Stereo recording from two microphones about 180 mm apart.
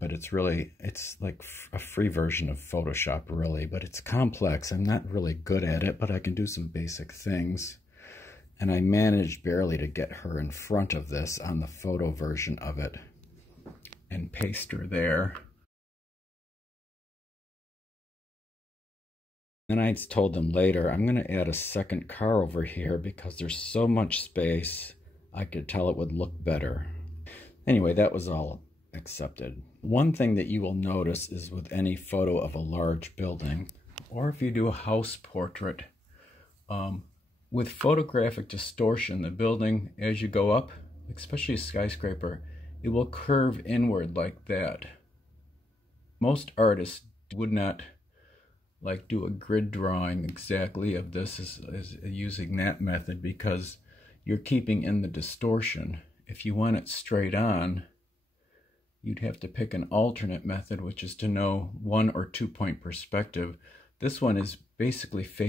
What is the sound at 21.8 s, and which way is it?
Speech, 10° left (ahead or behind).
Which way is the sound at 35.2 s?
5° left (ahead or behind).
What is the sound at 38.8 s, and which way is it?
Speech, 30° left (ahead or behind).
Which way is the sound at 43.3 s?
40° left (ahead or behind).